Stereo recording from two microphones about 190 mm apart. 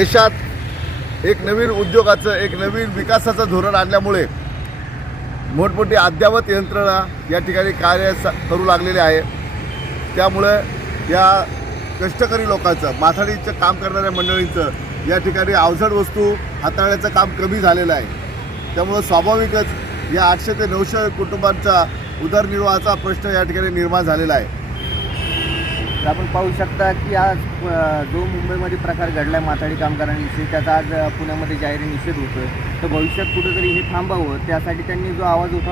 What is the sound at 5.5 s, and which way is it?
Speech, 10° right (ahead or behind).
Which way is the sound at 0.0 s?
5° right (ahead or behind).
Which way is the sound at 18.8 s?
20° right (ahead or behind).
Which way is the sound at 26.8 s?
15° left (ahead or behind).